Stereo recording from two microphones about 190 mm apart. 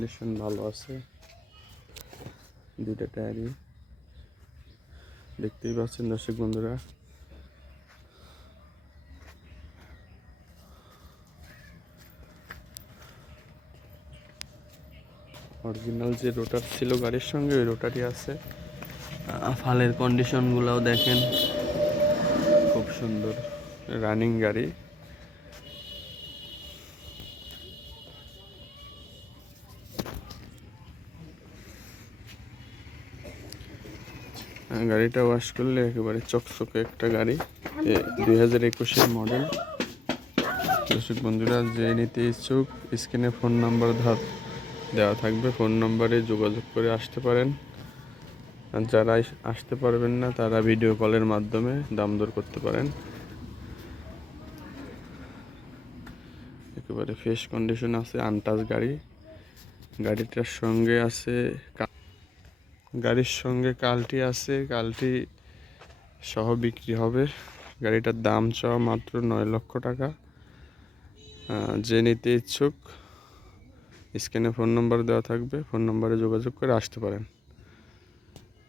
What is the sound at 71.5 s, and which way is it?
Speech, centre (ahead or behind).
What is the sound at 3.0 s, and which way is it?
Speech, 20° right (ahead or behind).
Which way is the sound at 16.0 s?
5° right (ahead or behind).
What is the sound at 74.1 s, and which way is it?
Speech, centre (ahead or behind).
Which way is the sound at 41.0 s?
5° right (ahead or behind).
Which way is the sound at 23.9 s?
Centre (ahead or behind).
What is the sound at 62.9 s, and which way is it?
Speech, 5° left (ahead or behind).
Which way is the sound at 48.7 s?
5° left (ahead or behind).